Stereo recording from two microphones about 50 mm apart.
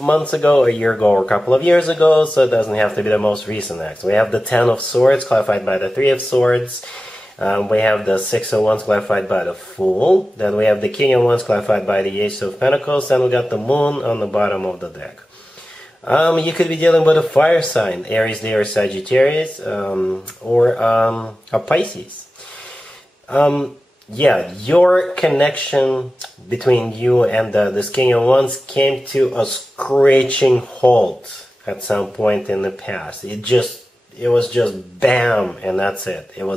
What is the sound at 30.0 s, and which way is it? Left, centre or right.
Speech, left.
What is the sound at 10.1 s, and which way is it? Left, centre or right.
Speech, centre.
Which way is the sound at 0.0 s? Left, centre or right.
Left.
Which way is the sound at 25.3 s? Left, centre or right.
Left.